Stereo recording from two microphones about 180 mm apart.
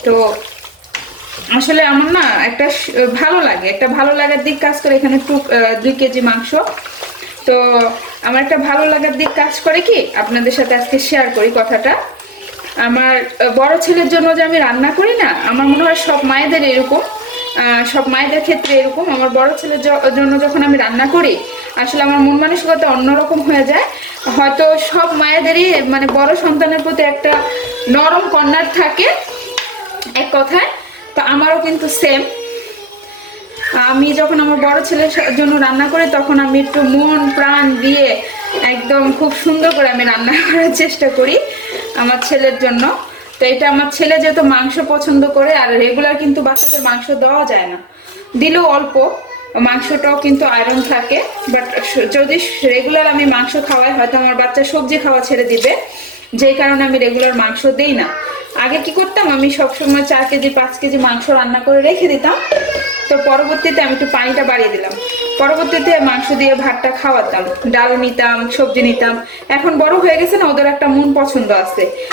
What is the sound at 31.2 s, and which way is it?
A woman's voice, 65° right (ahead or behind).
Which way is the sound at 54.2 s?
60° right (ahead or behind).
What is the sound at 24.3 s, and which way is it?
A woman's voice, 60° right (ahead or behind).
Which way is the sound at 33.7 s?
65° right (ahead or behind).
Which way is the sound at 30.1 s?
75° right (ahead or behind).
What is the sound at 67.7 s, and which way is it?
A woman's voice, 60° right (ahead or behind).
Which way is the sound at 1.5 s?
60° right (ahead or behind).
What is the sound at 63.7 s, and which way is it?
A woman's voice, 65° right (ahead or behind).